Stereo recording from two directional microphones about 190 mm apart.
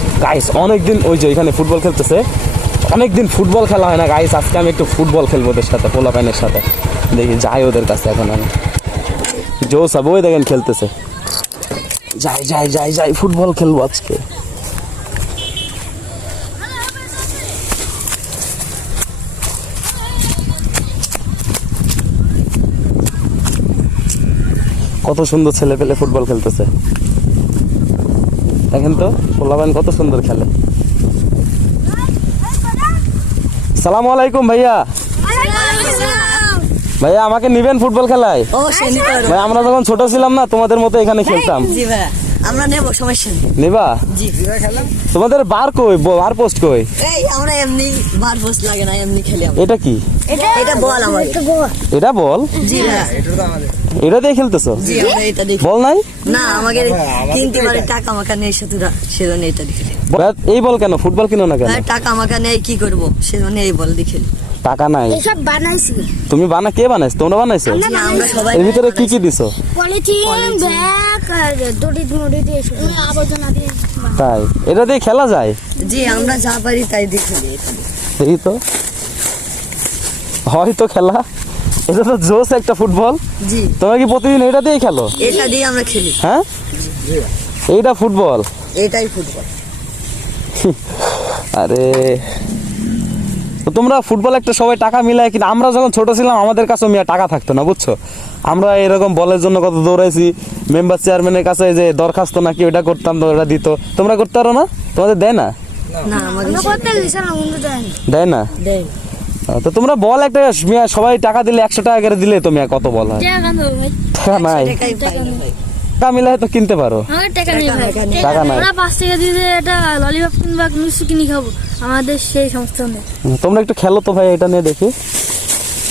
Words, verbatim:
Guys অনেকদিন ওই যে এখানে ফুটবল খেলতেছে, অনেকদিন ফুটবল খেলা হয় না গাইস। আজকে আমি একটু ফুটবল খেলবো ওদের সাথে, পোলাপাইনের সাথে। দেখি যাই ওদের কাছে এখন আমি, জোস আবো ওই দেখেন খেলতেছে, যাই যাই যাই যাই ফুটবল খেলবো আজকে। কত সুন্দর ছেলে পেলে ফুটবল খেলতেছে, দেখেন তো পোলাপাইন কত সুন্দর খেলে। সালামু আলাইকুম ভাইয়া। ভাইয়া আমাকে নিবেন ফুটবল খেলায়? ভাই আমরা যখন ছোট ছিলাম না তোমাদের মতো এখানে খেলতাম। আমরা নেব, সমস্যা নেই। নেবা? জি। তোমাদের বার কই, বার পোস্ট কই? এই আমরা এমনি বার পোস্ট লাগে না, এমনি খেলি আমরা। এটা কি? এটা বল আমাদের। এটা বল? জি ভাই। এটা তো আমাদের। এটা দিয়ে খেলতেছো? জি আমরা এটা দিয়ে। বল নাই? না আমাদের কিনতে পারে, টাকা আমাকে নেই শুধুরা, সেজন্য এটা দিয়ে খেলি। এই বল কেন? ফুটবল কিনো না কেন? টাকা আমাকে নেই, কি করব, সেজন্য এই বল দিয়ে খেলি। টাকা নাই? এসব বানাইছি। তুমি বানা কে বানাইছো? তোমরা বানাইছো? আমরা সবাই। এর ভিতরে কি কি দিছো? পলিথিন, ব্যাগ, আর দড়ি দড়ি দিয়েছো, আবর্জনা দিয়ে। তাই এটা দিয়ে খেলা যায়? জি আমরা যা পারি তাই দিয়ে খেলি। এই তো হয়তো খেলা, এটা তো জোস একটা ফুটবল। জি। তোমরা কি প্রতিদিন এটা দিয়ে খেলো? এটা দিয়ে আমরা খেলি। হ্যাঁ জি। এইটা ফুটবল? এটাই ফুটবল। আরে তোমরা ফুটবল একটা সবাই টাকা মিলায় কিনা। আমরা যখন ছোট ছিলাম আমাদের কাছে মিয়া টাকা থাকতো না, বুঝছো। আমরা এরকম বলের জন্য কত দৌড়াইছি, মেম্বার চেয়ারম্যানের কাছে যে দরখাস্ত নাকি ওটা করতাম, ওটা দিত। তোমরা করতে পারো না? তোমাদের দেয় না? দেয় না? তো তোমরা বল একটা মিয়া সবাই টাকা দিলে একশো টাকা করে দিলে তো মিয়া কত বল হয়? টাকা নাই, টাকা মিলাই তো কিনতে পারো। টাকা নাই, পাঁচ টাকা দিয়ে এটা ললিপপ কিনবা, মিষ্টি কিনে খাবো, আমাদের সেই সংস্থা নেই। তোমরা একটু খেলো তো ভাই, এটা নিয়ে দেখি।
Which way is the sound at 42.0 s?
Centre (ahead or behind).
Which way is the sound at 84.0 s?
Centre (ahead or behind).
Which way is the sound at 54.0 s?
5° left (ahead or behind).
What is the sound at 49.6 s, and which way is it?
Speech, 5° left (ahead or behind).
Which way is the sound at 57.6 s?
10° right (ahead or behind).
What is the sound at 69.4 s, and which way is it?
Speech, 25° left (ahead or behind).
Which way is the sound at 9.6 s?
Centre (ahead or behind).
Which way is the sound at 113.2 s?
60° left (ahead or behind).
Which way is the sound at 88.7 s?
20° right (ahead or behind).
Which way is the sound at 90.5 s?
5° left (ahead or behind).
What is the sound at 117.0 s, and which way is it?
Speech, 55° left (ahead or behind).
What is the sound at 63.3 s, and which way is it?
Speech, centre (ahead or behind).